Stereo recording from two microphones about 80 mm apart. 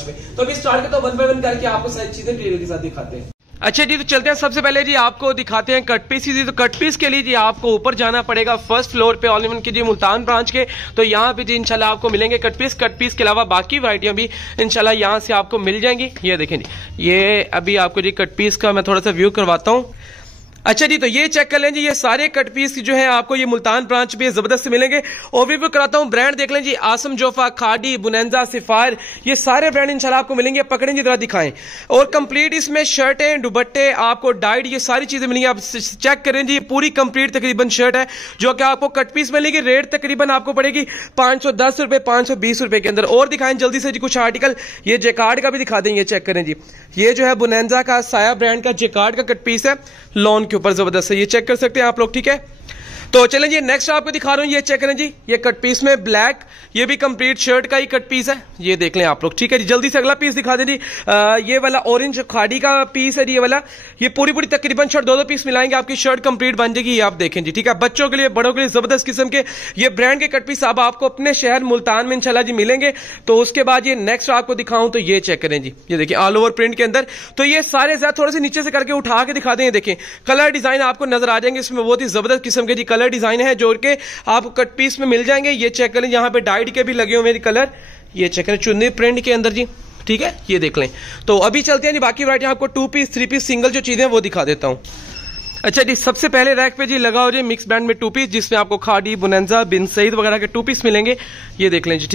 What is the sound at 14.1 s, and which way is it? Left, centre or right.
A man's voice, right.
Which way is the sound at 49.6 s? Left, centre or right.
Centre.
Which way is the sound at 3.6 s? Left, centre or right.
Right.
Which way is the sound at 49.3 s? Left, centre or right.
Centre.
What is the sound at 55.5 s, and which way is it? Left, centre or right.
Speech, right.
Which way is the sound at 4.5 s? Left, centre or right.
Right.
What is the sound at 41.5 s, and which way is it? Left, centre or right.
Speech, right.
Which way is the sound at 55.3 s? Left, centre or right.
Right.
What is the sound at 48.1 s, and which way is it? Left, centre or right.
A woman's voice, right.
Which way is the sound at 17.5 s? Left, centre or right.
Centre.